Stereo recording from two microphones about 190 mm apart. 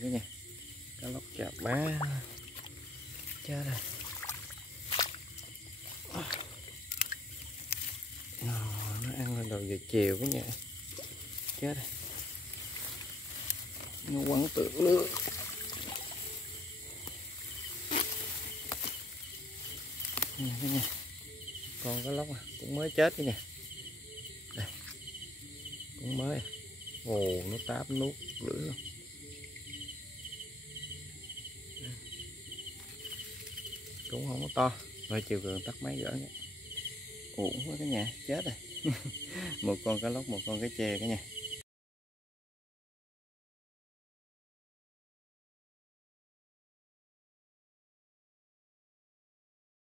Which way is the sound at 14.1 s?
20° left (ahead or behind).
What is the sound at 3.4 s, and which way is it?
Speech, centre (ahead or behind).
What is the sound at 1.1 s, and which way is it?
Speech, 5° right (ahead or behind).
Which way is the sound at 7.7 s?
55° left (ahead or behind).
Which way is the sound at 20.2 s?
10° left (ahead or behind).